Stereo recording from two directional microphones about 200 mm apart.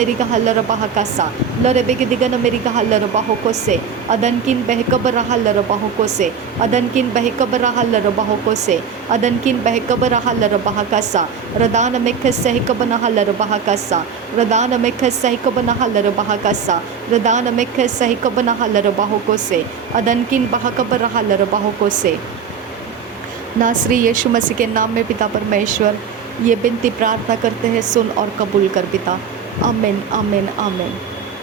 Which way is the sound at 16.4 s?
35° right (ahead or behind).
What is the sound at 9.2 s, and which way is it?
Speech, 35° right (ahead or behind).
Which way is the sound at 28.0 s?
40° right (ahead or behind).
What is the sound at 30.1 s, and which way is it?
A woman's voice, 40° right (ahead or behind).